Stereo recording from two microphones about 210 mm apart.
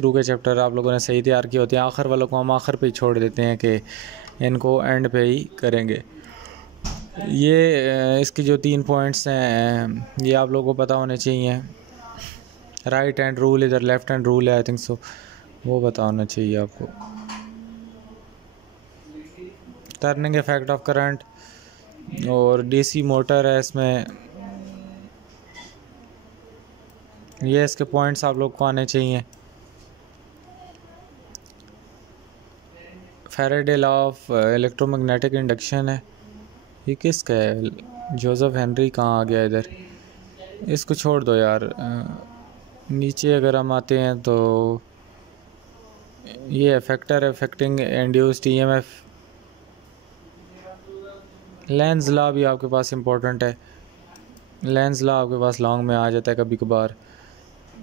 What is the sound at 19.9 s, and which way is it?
Speech, 50° right (ahead or behind).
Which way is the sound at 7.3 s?
50° right (ahead or behind).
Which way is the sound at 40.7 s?
50° right (ahead or behind).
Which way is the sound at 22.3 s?
50° right (ahead or behind).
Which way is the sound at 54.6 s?
55° right (ahead or behind).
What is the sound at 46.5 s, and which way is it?
Speech, 55° right (ahead or behind).